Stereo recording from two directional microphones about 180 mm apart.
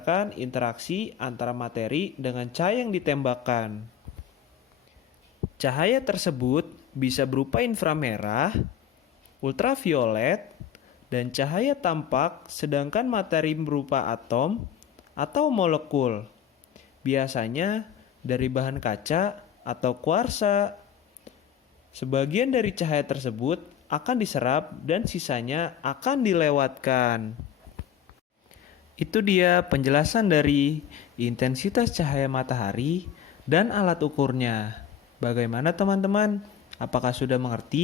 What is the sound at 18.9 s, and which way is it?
Speech, 40° left (ahead or behind).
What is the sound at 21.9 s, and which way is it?
Speech, 35° left (ahead or behind).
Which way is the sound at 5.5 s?
50° left (ahead or behind).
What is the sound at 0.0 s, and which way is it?
Speech, 40° left (ahead or behind).